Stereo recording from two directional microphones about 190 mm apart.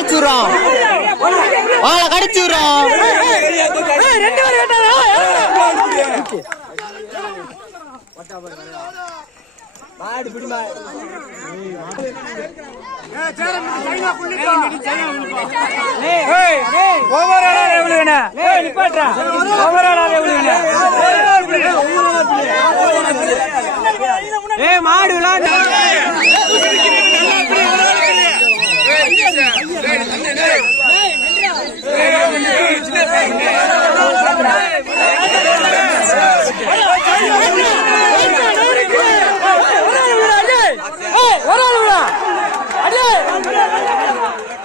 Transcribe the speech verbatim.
கடிச்சுறோம் வாழ கடிச்சுறோம் மாடு பிடி மாடு ஏ சேரம் சைனா புள்ளிக்கோ ஏய் ஏய் ஓவர் ஆடா எவ்வளவுனா ஏய் நிப்பாட்றா ஓவர் ஆடா எவ்வளவுனா ஏய் மாடு விளையாடு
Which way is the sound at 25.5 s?
50° right (ahead or behind).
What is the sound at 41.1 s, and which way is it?
Chatter, 30° left (ahead or behind).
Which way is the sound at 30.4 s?
50° right (ahead or behind).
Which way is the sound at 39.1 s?
55° left (ahead or behind).